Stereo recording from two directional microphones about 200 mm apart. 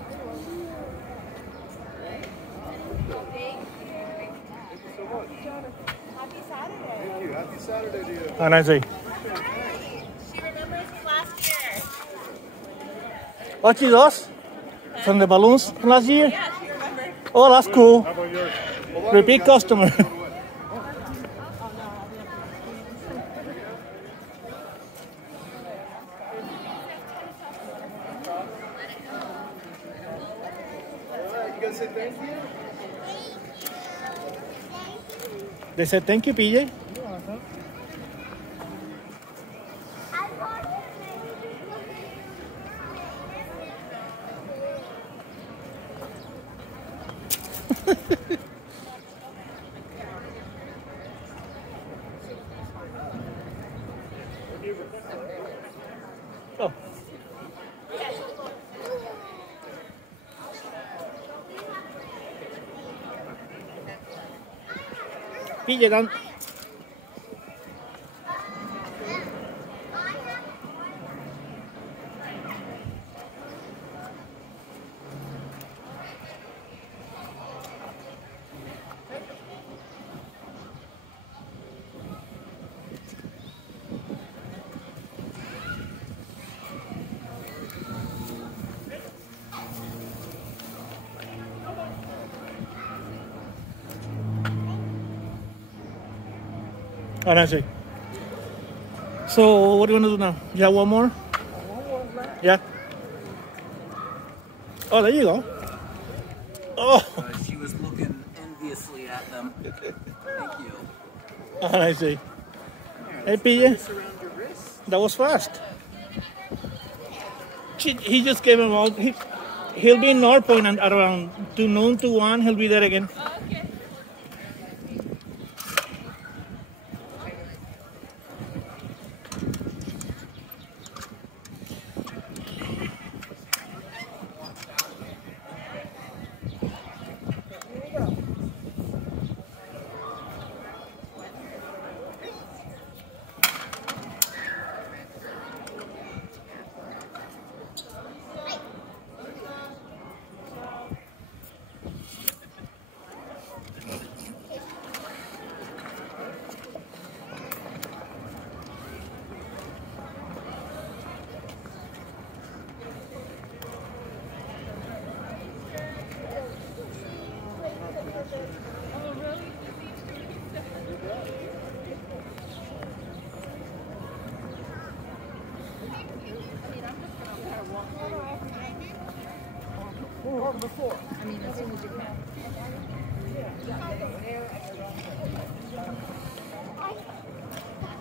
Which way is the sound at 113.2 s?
30° right (ahead or behind).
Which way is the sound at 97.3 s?
25° right (ahead or behind).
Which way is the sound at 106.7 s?
30° right (ahead or behind).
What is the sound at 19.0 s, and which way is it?
A man's voice, 25° right (ahead or behind).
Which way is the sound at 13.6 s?
20° right (ahead or behind).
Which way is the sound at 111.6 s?
25° right (ahead or behind).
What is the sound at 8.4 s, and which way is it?
Speech, 15° right (ahead or behind).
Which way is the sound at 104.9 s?
30° right (ahead or behind).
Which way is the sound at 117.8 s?
35° right (ahead or behind).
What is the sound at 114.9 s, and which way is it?
A man's voice, 30° right (ahead or behind).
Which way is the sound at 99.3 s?
35° right (ahead or behind).